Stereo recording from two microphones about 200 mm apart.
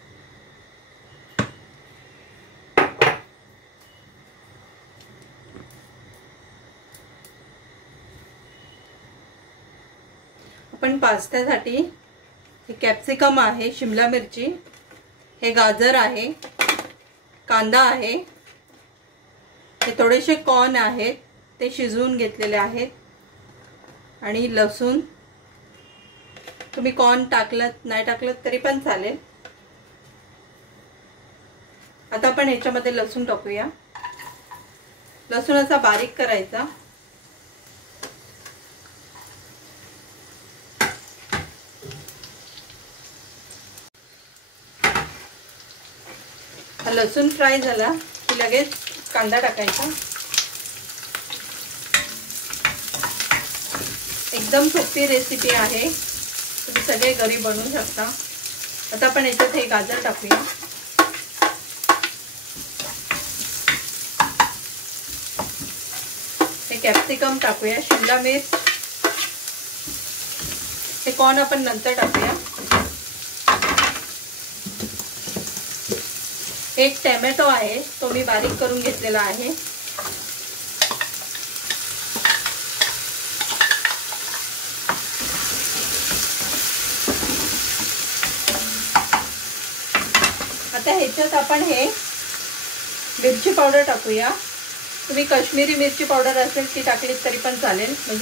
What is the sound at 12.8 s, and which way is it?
A woman's voice, 55° right (ahead or behind).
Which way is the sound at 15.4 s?
55° right (ahead or behind).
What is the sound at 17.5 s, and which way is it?
A woman's voice, 55° right (ahead or behind).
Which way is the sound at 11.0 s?
55° right (ahead or behind).